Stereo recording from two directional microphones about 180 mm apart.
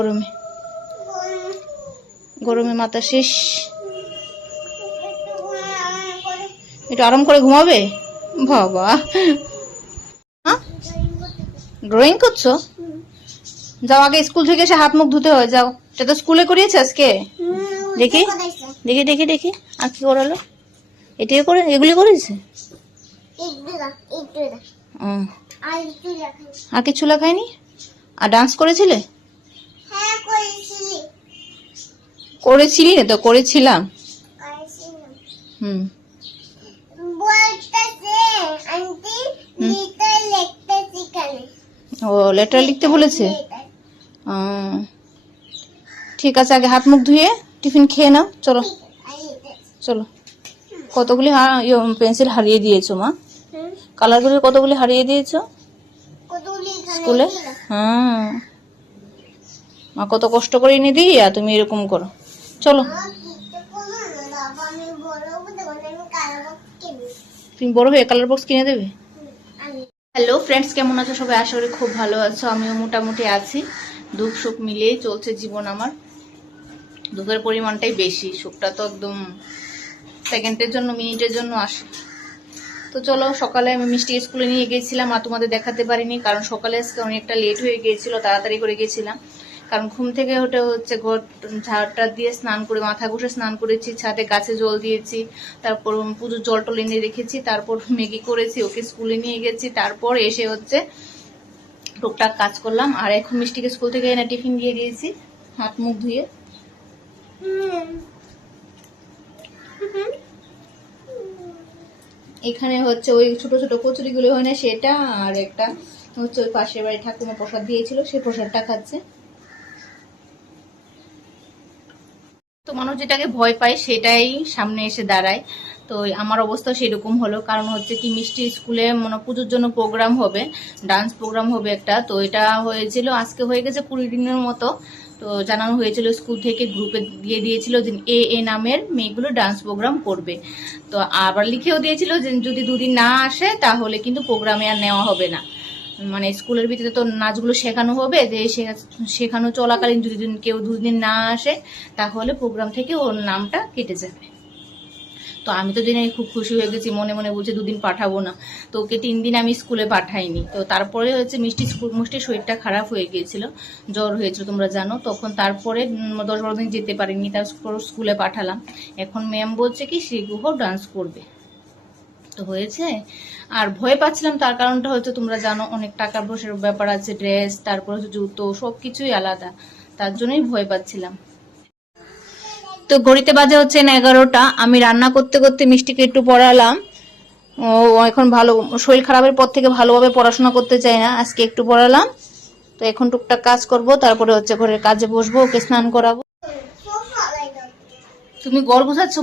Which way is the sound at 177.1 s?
5° right (ahead or behind).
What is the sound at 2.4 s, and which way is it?
A woman's voice, centre (ahead or behind).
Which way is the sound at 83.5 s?
5° right (ahead or behind).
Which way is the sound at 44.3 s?
5° right (ahead or behind).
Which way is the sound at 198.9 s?
15° right (ahead or behind).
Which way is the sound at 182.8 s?
5° right (ahead or behind).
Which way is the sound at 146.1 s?
10° right (ahead or behind).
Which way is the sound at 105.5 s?
40° left (ahead or behind).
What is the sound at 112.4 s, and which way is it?
A woman's voice, 45° left (ahead or behind).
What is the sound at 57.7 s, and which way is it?
A woman's voice, centre (ahead or behind).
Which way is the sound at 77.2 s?
Centre (ahead or behind).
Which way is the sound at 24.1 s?
10° left (ahead or behind).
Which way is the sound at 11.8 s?
Centre (ahead or behind).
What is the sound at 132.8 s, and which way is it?
A woman's voice, 10° right (ahead or behind).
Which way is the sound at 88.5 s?
5° right (ahead or behind).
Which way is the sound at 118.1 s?
45° left (ahead or behind).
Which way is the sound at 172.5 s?
5° right (ahead or behind).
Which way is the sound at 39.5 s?
10° right (ahead or behind).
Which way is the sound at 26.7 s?
5° right (ahead or behind).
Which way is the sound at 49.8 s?
5° right (ahead or behind).